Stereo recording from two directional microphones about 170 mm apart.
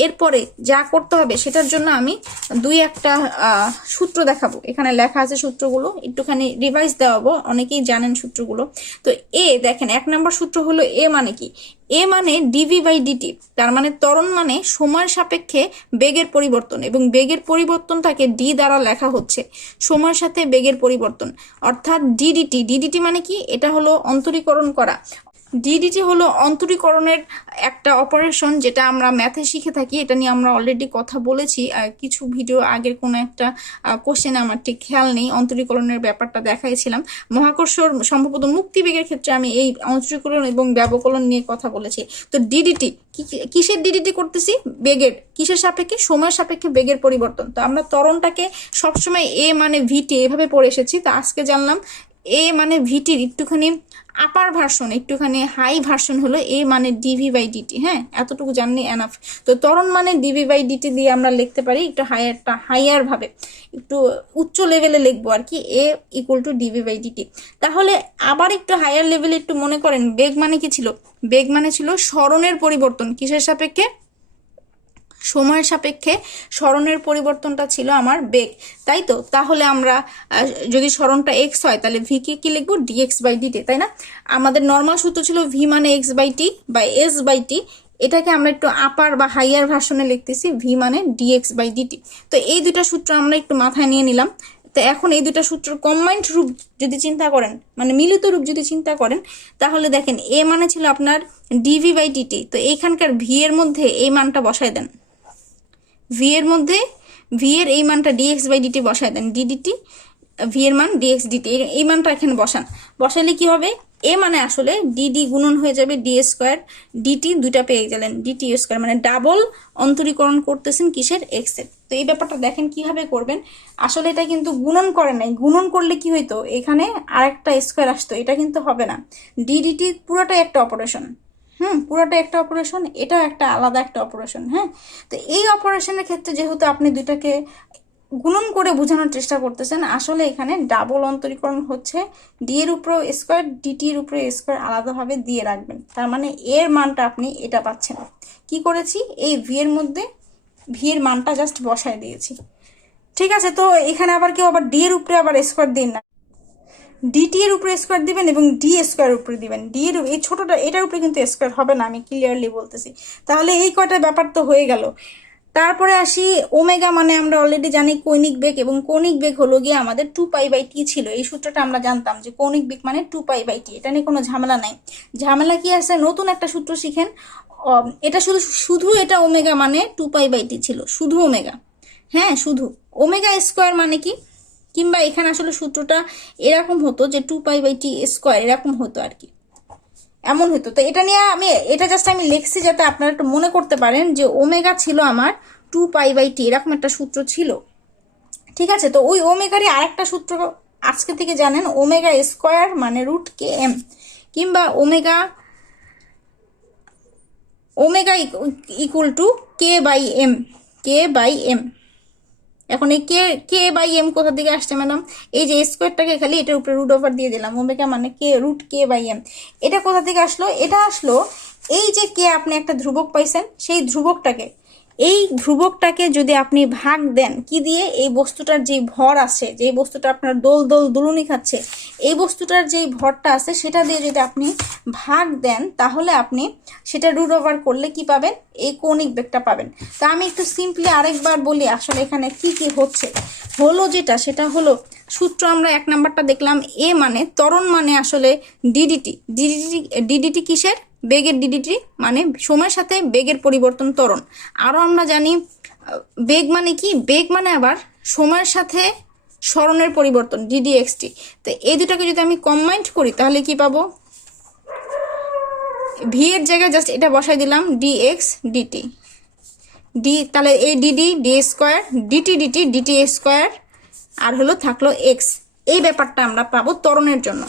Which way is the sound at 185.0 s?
35° right (ahead or behind).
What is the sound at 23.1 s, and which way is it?
Speech, 40° right (ahead or behind).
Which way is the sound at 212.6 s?
25° right (ahead or behind).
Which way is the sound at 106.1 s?
50° right (ahead or behind).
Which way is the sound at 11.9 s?
35° right (ahead or behind).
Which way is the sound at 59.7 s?
25° right (ahead or behind).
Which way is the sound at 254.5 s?
45° right (ahead or behind).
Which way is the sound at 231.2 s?
15° right (ahead or behind).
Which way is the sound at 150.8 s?
30° right (ahead or behind).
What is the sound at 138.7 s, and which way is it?
Speech, 15° right (ahead or behind).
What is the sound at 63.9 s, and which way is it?
Speech, 45° right (ahead or behind).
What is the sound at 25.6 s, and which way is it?
Speech, 40° right (ahead or behind).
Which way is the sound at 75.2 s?
55° right (ahead or behind).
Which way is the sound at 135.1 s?
15° right (ahead or behind).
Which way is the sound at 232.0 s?
25° right (ahead or behind).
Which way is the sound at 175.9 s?
15° right (ahead or behind).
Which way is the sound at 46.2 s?
25° right (ahead or behind).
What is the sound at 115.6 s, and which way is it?
A woman's voice, 45° right (ahead or behind).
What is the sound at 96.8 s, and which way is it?
A woman's voice, 45° right (ahead or behind).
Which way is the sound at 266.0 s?
40° right (ahead or behind).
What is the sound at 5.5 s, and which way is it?
Speech, 30° right (ahead or behind).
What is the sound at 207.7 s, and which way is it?
A woman's voice, 25° right (ahead or behind).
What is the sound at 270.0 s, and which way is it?
A woman's voice, 45° right (ahead or behind).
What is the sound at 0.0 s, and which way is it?
Speech, 30° right (ahead or behind).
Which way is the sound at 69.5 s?
35° right (ahead or behind).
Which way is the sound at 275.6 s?
20° right (ahead or behind).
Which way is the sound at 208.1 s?
25° right (ahead or behind).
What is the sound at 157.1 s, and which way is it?
Speech, 10° right (ahead or behind).